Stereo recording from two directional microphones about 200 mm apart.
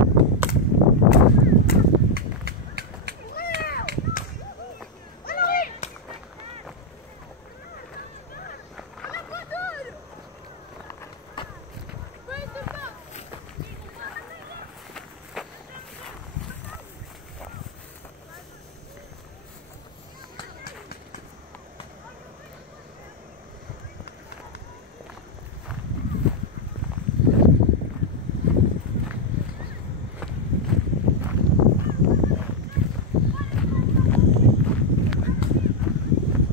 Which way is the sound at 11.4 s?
25° left (ahead or behind).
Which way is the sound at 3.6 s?
50° left (ahead or behind).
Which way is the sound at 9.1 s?
10° left (ahead or behind).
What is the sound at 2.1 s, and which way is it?
Run, 50° right (ahead or behind).